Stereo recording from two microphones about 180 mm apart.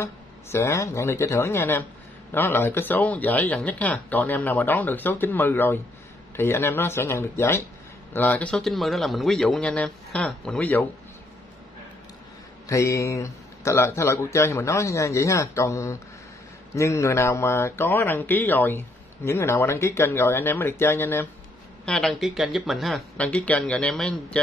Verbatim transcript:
sẽ nhận được giải thưởng nha anh em. Đó là cái số giải gần nhất ha. Còn anh em nào mà đoán được số chín mươi rồi thì anh em nó sẽ nhận được giải. Là cái số chín mươi đó là mình ví dụ nha anh em ha, mình ví dụ. Thì theo lại theo lại cuộc chơi thì mình nói như vậy ha. Còn nhưng người nào mà có đăng ký rồi, những người nào mà đăng ký kênh rồi anh em mới được chơi nha anh em ha. Đăng ký kênh giúp mình ha, đăng ký kênh rồi anh em mới chơi.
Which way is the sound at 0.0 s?
15° left (ahead or behind).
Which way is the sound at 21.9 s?
Centre (ahead or behind).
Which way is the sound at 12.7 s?
15° left (ahead or behind).